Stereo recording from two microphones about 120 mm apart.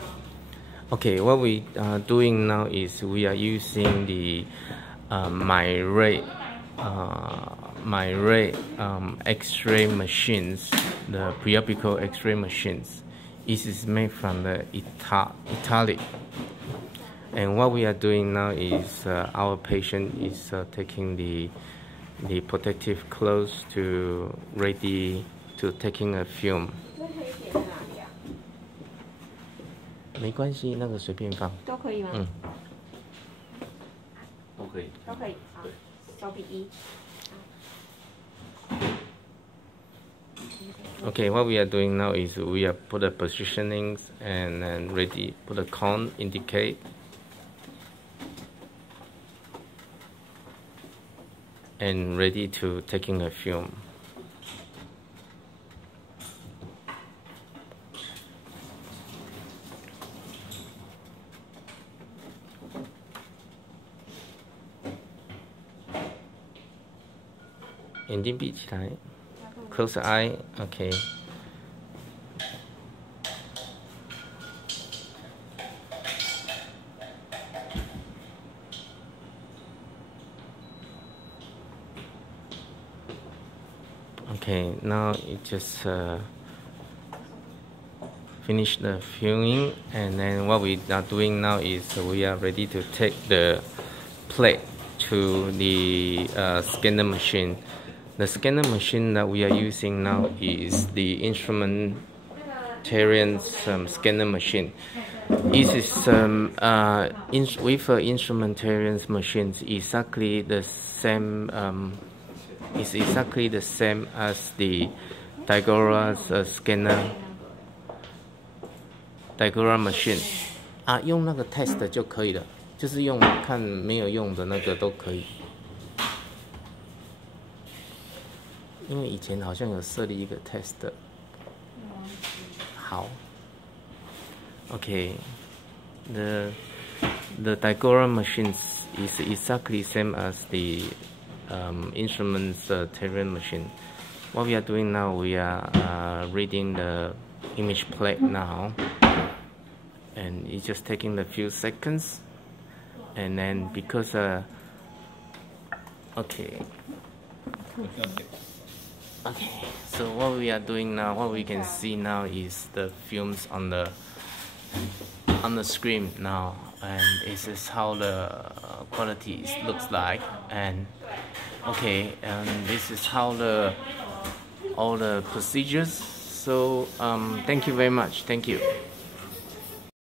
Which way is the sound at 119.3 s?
10° left (ahead or behind).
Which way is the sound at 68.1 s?
10° left (ahead or behind).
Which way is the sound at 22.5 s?
15° left (ahead or behind).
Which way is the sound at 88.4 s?
5° left (ahead or behind).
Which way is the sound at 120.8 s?
20° left (ahead or behind).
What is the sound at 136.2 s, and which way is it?
Speech, 5° left (ahead or behind).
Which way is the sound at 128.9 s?
30° left (ahead or behind).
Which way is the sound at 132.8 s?
30° left (ahead or behind).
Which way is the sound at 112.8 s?
10° left (ahead or behind).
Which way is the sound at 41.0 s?
10° left (ahead or behind).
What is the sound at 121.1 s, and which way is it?
Speech, 35° left (ahead or behind).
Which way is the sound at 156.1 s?
15° left (ahead or behind).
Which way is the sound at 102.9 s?
5° left (ahead or behind).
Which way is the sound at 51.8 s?
10° left (ahead or behind).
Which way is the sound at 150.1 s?
15° left (ahead or behind).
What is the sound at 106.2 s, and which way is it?
Speech, centre (ahead or behind).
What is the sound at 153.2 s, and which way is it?
Speech, 15° left (ahead or behind).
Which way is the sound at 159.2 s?
45° left (ahead or behind).